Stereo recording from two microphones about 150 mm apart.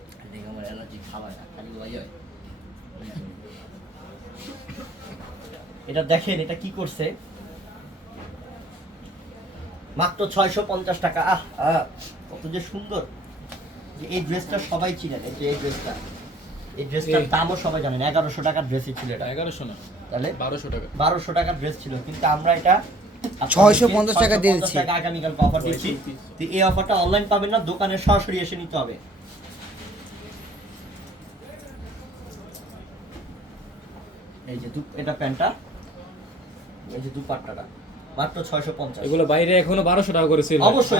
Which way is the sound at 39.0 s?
40° left (ahead or behind).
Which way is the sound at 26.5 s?
50° right (ahead or behind).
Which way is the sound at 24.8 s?
35° right (ahead or behind).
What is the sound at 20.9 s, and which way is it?
Speech, 40° right (ahead or behind).